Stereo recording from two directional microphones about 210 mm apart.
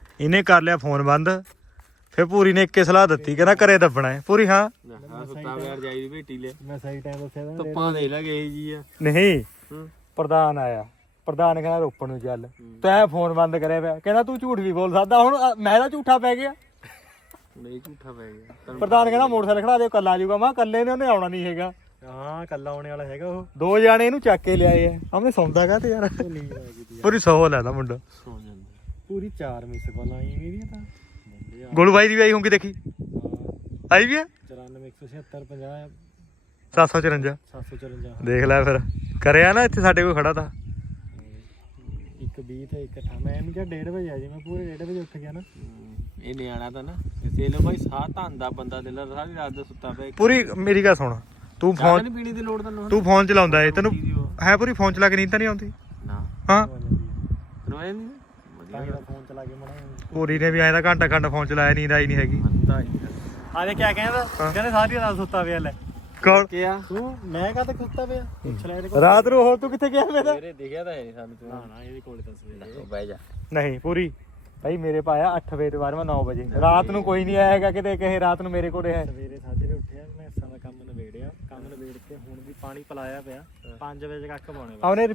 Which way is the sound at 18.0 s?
15° right (ahead or behind).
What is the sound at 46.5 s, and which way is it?
Speech, 30° right (ahead or behind).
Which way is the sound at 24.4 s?
15° left (ahead or behind).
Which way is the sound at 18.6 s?
Centre (ahead or behind).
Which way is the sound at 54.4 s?
5° left (ahead or behind).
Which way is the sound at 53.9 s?
10° right (ahead or behind).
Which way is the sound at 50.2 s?
10° right (ahead or behind).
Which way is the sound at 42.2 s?
5° right (ahead or behind).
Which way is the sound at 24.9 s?
35° left (ahead or behind).